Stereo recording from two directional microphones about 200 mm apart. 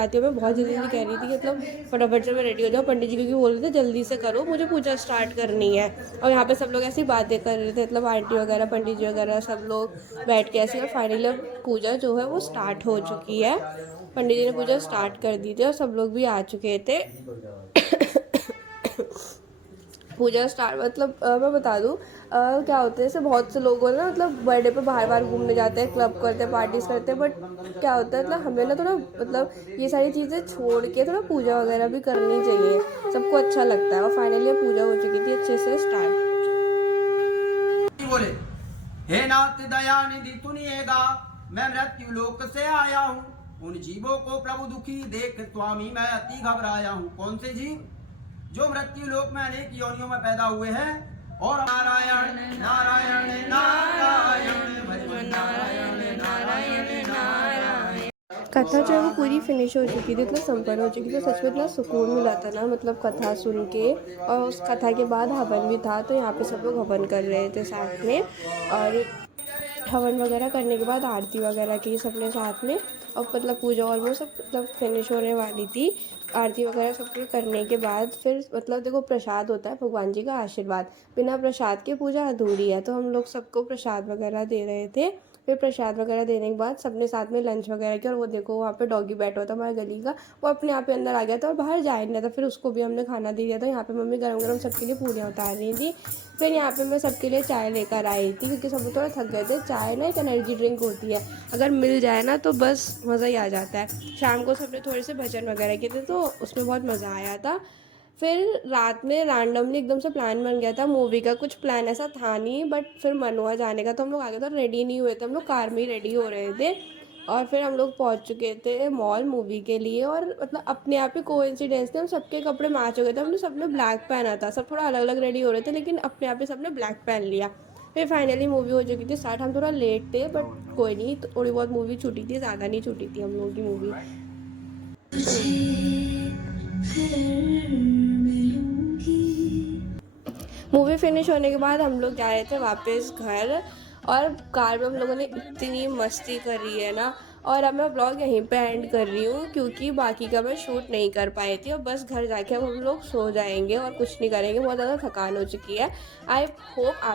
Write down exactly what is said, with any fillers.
आती हूँ। मैं बहुत जल्दी जल्दी कह रही थी कि मतलब फटाफट से मैं रेडी हो जाऊँ। पंडित जी क्योंकि बोल रहे थे जल्दी से करो, मुझे पूजा स्टार्ट करनी है। और यहाँ पे सब लोग ऐसी बातें कर रहे थे, मतलब आंटी वगैरह, पंडित जी वगैरह सब लोग बैठ के ऐसे। और फाइनली पूजा जो है वो स्टार्ट हो चुकी है। पंडित जी ने पूजा स्टार्ट कर दी थी और सब लोग भी आ चुके थे। पूजा स्टार्ट मतलब आ, मैं बता दूँ क्या होता है, जैसे बहुत से लोग ना मतलब बर्थडे पे बाहर बाहर घूमने जाते हैं, क्लब करते हैं, पार्टीज़ करते हैं, बट क्या होता है मतलब हमें ना थोड़ा मतलब ये सारी चीज़ें छोड़ के थोड़ा पूजा वगैरह भी करनी चाहिए, सबको अच्छा लगता है। और फाइनली पूजा हो चुकी थी अच्छे से स्टार्ट। बोले हे नाथ दयानिधि सुनिएगा, मैं मृत्यु लोक से आया हूँ, उन जीवों को प्रभु दुखी देख स्वामी मैं अति घबराया हूँ। कौन से जीव? जो मृत्यु लोक में अनेक योनियों में पैदा हुए हैं। और नारायण नारायण नारायण नारायण नारायण नारायण। कथा जो है वो पूरी फिनिश हो चुकी थी, इतना संपन्न हो चुकी थी। तो सच में इतना सुकून मिला था ना मतलब कथा सुन के। और उस कथा के बाद हवन भी था, तो यहाँ पे सब लोग हवन कर रहे थे साथ में। और हवन वगैरह करने के बाद आरती वगैरह की सबने साथ में। और मतलब पूजा ऑलमोस्ट सब मतलब फिनिश होने वाली थी। आरती वगैरह सब कुछ करने के बाद फिर मतलब देखो प्रसाद होता है, भगवान जी का आशीर्वाद, बिना प्रसाद के पूजा अधूरी है। तो हम लोग सबको प्रसाद वगैरह दे रहे थे। फिर प्रसाद वगैरह देने के बाद सबने साथ में लंच वगैरह किया। और वो देखो वहाँ पे डॉगी बैठा हुआ था हमारे गली का, वो अपने आप ही अंदर आ गया था और बाहर जा ही नहीं था। फिर उसको भी हमने खाना दे दिया था। यहाँ पे मम्मी गरम गरम सबके लिए पूरियाँ उतार रही थी। फिर यहाँ पे मैं सबके लिए चाय लेकर आई थी, क्योंकि सब थोड़ा थक गए थे। चाय ना एक एनर्जी ड्रिंक होती है, अगर मिल जाए ना तो बस मज़ा ही आ जाता है। शाम को सबने थोड़े से भजन वगैरह किए थे, तो उसमें बहुत मज़ा आया था। फिर रात में रैंडमली एकदम से प्लान बन गया था मूवी का। कुछ प्लान ऐसा था नहीं, बट फिर मन हुआ जाने का, तो हम लोग आगे तो रेडी नहीं हुए थे, हम लोग कार में ही रेडी हो रहे थे। और फिर हम लोग पहुंच चुके थे मॉल मूवी के लिए। और मतलब अपने आप ही कोइंसिडेंस थे, हम सबके कपड़े मैच हो गए थे। हमने सबने ब्लैक पहना था, सब थोड़ा अलग अलग रेडी हो रहे थे, लेकिन अपने आप ही सबने ब्लैक पहन लिया। फिर फाइनली मूवी हो चुकी थी स्टार्ट। हम थोड़ा लेट थे बट कोई नहीं, थोड़ी बहुत मूवी छूटी थी, ज़्यादा नहीं छूटी थी हम लोगों की मूवी। मूवी फिनिश होने के बाद हम लोग जा रहे थे वापस घर। और कार में हम लोगों ने इतनी मस्ती करी है ना। और अब मैं ब्लॉग यहीं पे एंड कर रही हूँ, क्योंकि बाकी का मैं शूट नहीं कर पाई थी। और बस घर जाके अब हम लोग सो जाएंगे और कुछ नहीं करेंगे, बहुत ज़्यादा थकान हो चुकी है। I hope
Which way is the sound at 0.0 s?
30° right (ahead or behind).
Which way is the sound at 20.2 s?
25° right (ahead or behind).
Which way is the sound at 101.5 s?
35° right (ahead or behind).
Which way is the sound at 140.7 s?
35° right (ahead or behind).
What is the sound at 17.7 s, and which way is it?
Cough, 35° right (ahead or behind).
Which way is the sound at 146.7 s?
35° right (ahead or behind).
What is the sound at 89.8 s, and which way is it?
A woman's voice, 15° right (ahead or behind).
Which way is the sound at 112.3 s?
30° right (ahead or behind).